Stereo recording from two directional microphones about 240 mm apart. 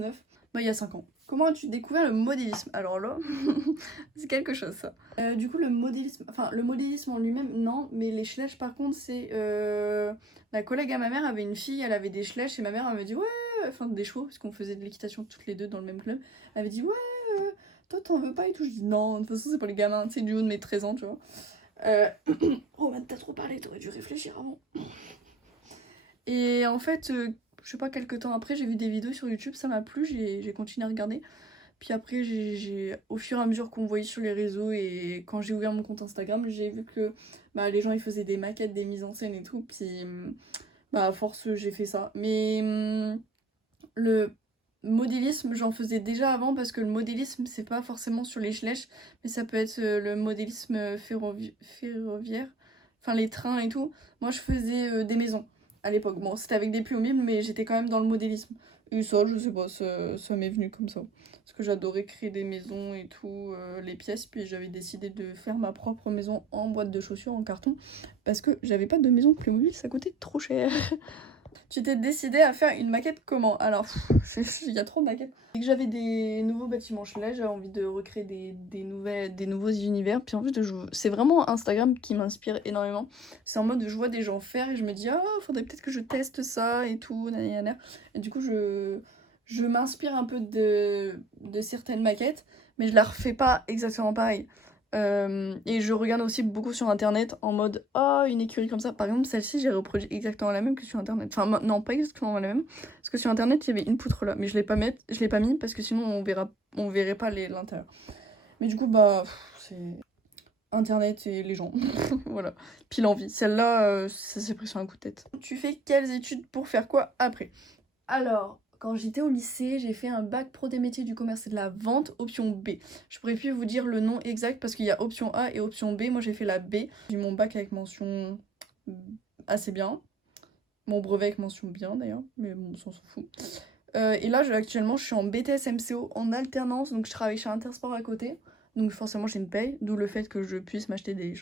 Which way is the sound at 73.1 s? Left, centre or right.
Right.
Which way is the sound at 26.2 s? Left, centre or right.
Right.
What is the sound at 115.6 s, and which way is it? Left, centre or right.
Speech, centre.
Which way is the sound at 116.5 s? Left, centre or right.
Centre.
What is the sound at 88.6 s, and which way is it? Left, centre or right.
Speech, right.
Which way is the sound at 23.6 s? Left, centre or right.
Right.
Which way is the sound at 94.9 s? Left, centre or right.
Centre.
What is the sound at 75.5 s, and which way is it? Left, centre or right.
Speech, centre.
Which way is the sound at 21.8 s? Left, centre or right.
Right.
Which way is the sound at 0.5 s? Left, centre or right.
Centre.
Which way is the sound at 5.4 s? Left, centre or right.
Right.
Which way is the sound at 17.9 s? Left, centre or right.
Right.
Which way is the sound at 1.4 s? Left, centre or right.
Right.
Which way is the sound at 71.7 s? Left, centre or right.
Right.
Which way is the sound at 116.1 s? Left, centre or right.
Centre.